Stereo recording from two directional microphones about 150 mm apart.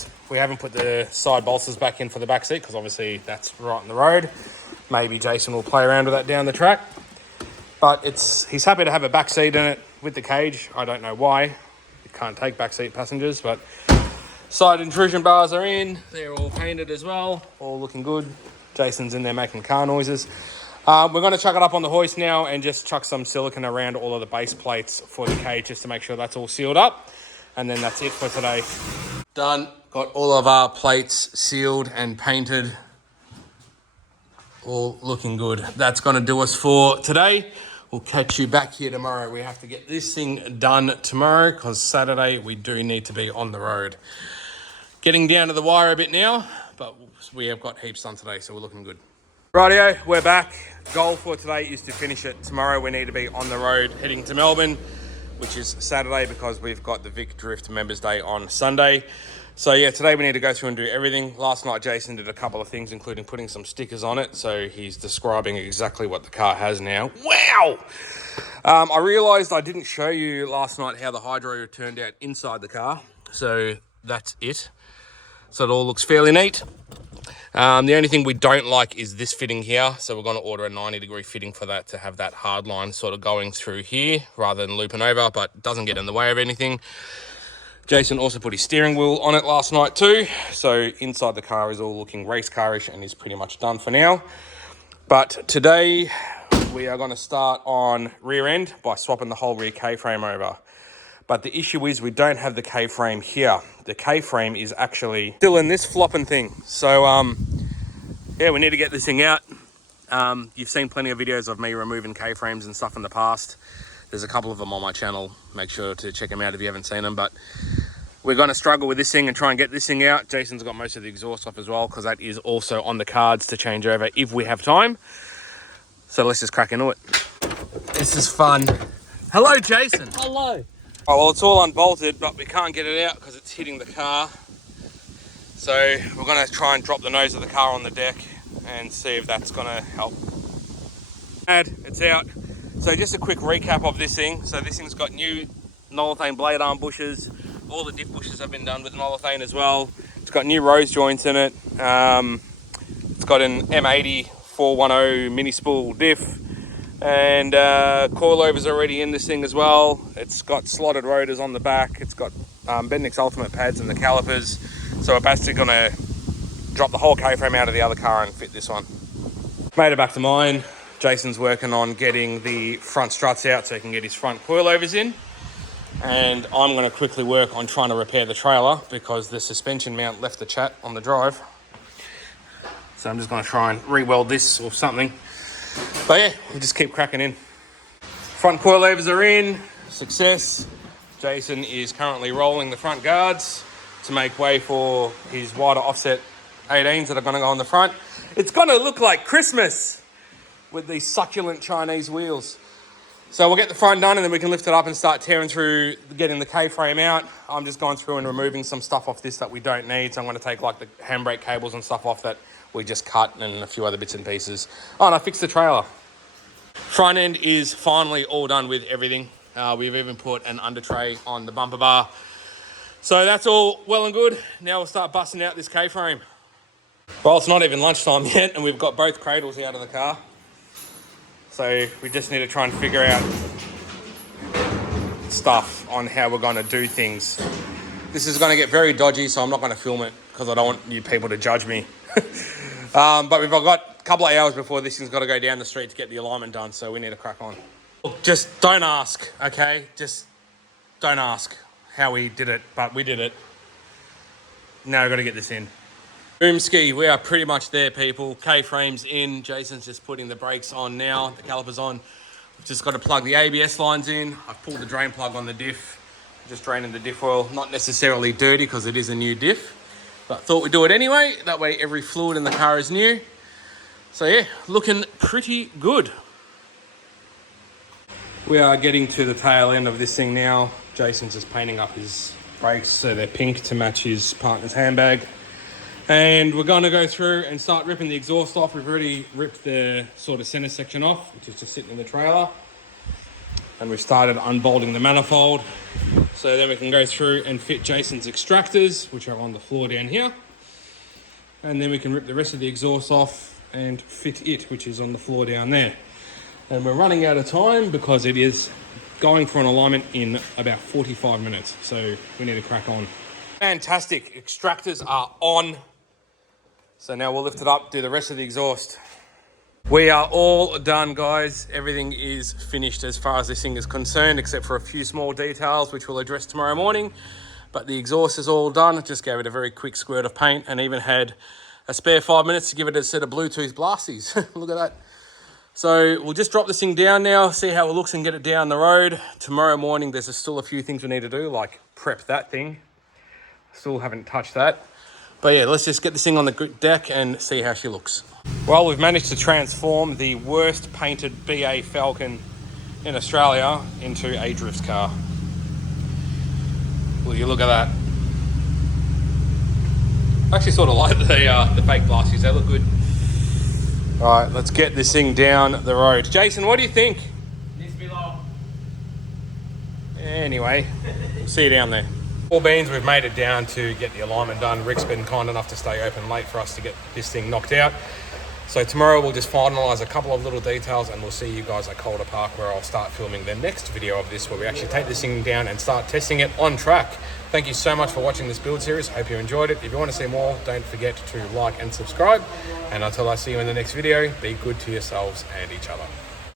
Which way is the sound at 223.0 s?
65° right (ahead or behind).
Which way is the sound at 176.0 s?
35° right (ahead or behind).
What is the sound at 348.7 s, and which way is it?
Speech, 15° right (ahead or behind).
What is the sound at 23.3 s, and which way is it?
Speech, 15° right (ahead or behind).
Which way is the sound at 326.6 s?
40° right (ahead or behind).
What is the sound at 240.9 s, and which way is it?
Speech, 25° right (ahead or behind).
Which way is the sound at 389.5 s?
5° left (ahead or behind).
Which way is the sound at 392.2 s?
5° left (ahead or behind).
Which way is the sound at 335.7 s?
40° right (ahead or behind).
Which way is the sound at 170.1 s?
5° left (ahead or behind).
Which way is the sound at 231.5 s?
20° right (ahead or behind).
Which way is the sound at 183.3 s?
5° right (ahead or behind).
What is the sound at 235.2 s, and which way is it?
A man's voice, 15° right (ahead or behind).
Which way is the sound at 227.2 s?
50° right (ahead or behind).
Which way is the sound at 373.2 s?
Centre (ahead or behind).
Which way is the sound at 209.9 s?
20° right (ahead or behind).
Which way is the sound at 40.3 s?
65° right (ahead or behind).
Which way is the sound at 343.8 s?
5° right (ahead or behind).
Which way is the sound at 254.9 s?
15° right (ahead or behind).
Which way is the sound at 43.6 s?
30° right (ahead or behind).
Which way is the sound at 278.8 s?
15° right (ahead or behind).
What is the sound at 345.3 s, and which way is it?
Speech, 55° right (ahead or behind).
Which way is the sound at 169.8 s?
15° right (ahead or behind).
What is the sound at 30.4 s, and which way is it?
Speech, 45° right (ahead or behind).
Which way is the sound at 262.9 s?
30° right (ahead or behind).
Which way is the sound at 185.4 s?
20° right (ahead or behind).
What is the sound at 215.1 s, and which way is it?
Speech, 10° right (ahead or behind).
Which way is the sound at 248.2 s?
30° right (ahead or behind).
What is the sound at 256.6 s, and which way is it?
Speech, 35° right (ahead or behind).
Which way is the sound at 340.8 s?
15° right (ahead or behind).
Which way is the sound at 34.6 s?
30° right (ahead or behind).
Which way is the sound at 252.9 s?
35° right (ahead or behind).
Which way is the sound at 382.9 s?
Centre (ahead or behind).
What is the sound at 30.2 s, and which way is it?
Speech, 25° right (ahead or behind).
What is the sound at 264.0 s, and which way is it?
Speech, 20° right (ahead or behind).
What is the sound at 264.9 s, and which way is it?
Speech, 5° right (ahead or behind).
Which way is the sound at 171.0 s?
20° right (ahead or behind).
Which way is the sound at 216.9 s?
50° right (ahead or behind).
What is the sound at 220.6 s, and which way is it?
Speech, 45° right (ahead or behind).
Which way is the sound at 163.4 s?
20° right (ahead or behind).